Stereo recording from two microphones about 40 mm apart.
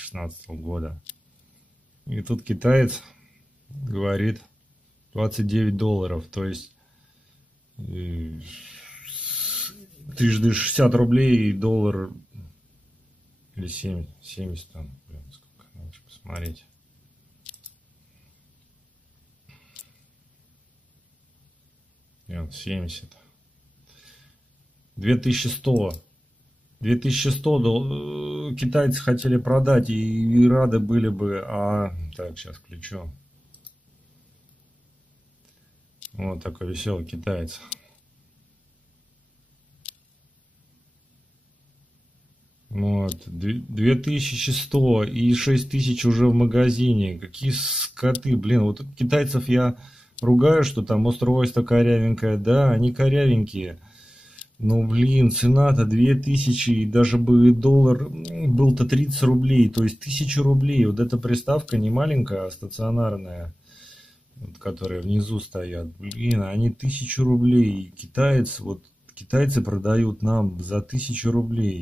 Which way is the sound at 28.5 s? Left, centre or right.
Right.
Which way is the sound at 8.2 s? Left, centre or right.
Centre.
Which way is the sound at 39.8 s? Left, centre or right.
Left.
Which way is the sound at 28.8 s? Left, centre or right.
Centre.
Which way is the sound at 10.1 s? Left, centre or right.
Right.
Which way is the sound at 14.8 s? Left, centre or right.
Centre.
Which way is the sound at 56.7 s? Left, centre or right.
Centre.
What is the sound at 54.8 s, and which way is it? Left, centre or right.
Speech, right.